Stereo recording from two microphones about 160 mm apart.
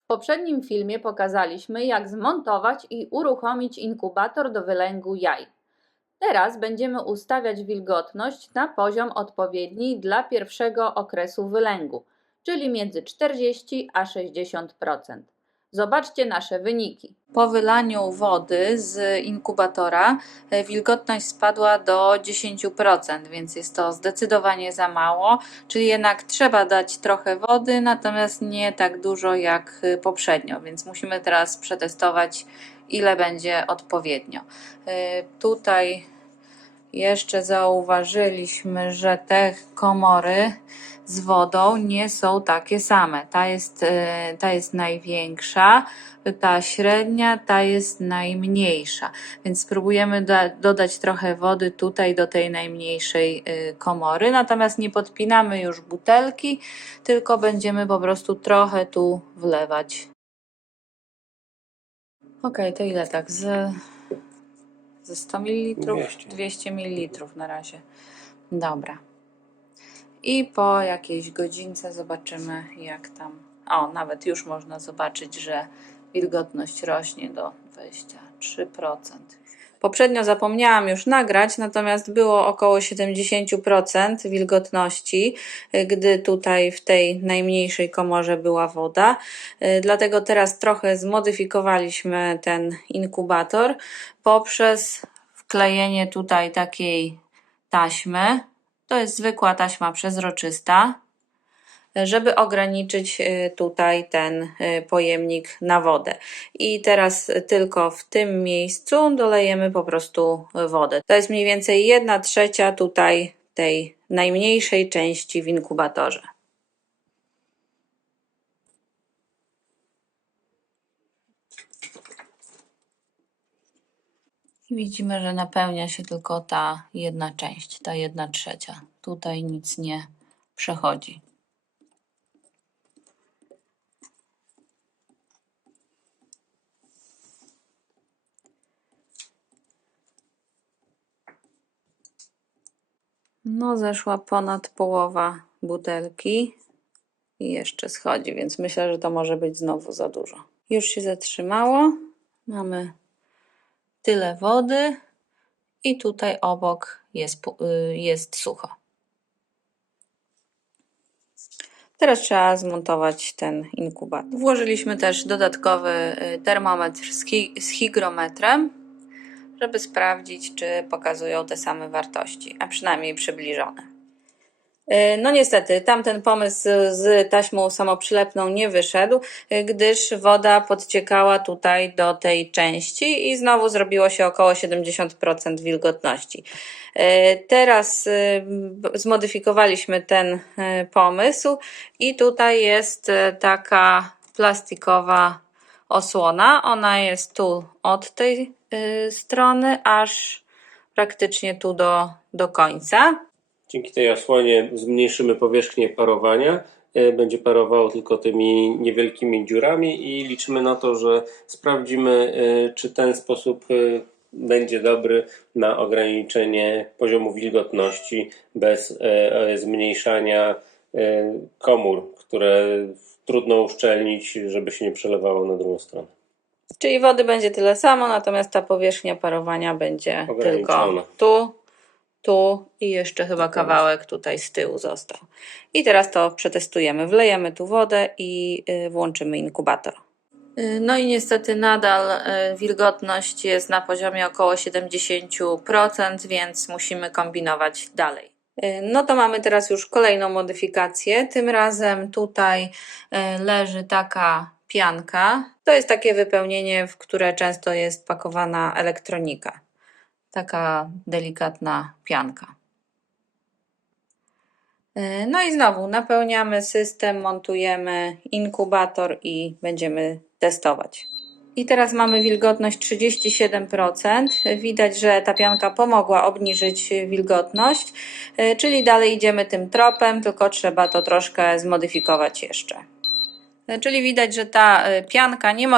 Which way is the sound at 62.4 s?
10° right (ahead or behind).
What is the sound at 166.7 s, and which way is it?
Speech, centre (ahead or behind).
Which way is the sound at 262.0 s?
Centre (ahead or behind).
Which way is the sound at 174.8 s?
5° left (ahead or behind).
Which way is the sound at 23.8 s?
5° left (ahead or behind).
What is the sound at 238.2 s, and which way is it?
A woman's voice, centre (ahead or behind).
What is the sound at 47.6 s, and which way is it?
Speech, 5° left (ahead or behind).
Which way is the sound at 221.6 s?
45° right (ahead or behind).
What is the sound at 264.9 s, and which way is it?
Speech, centre (ahead or behind).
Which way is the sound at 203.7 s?
40° right (ahead or behind).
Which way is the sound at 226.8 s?
Centre (ahead or behind).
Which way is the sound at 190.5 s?
Centre (ahead or behind).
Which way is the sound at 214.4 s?
50° right (ahead or behind).